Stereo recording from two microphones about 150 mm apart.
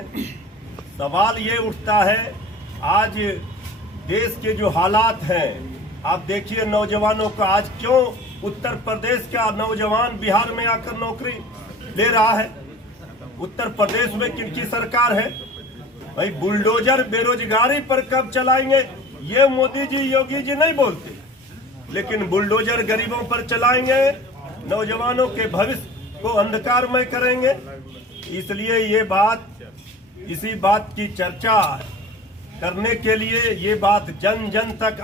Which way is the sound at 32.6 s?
20° left (ahead or behind).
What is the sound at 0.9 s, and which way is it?
A man's voice, 20° left (ahead or behind).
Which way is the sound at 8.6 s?
15° left (ahead or behind).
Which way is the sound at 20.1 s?
25° left (ahead or behind).